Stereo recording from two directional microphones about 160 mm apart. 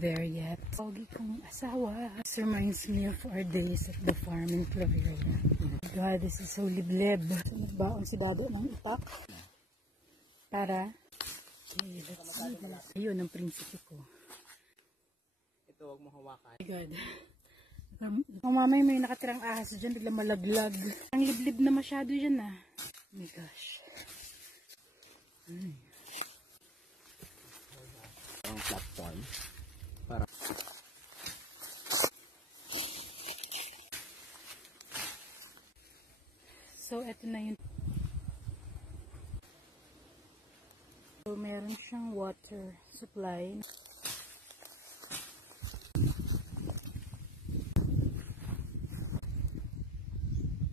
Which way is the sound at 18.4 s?
20° right (ahead or behind).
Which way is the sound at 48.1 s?
10° right (ahead or behind).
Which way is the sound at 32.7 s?
40° left (ahead or behind).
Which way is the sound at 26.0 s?
45° left (ahead or behind).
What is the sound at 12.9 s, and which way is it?
Speech, 10° right (ahead or behind).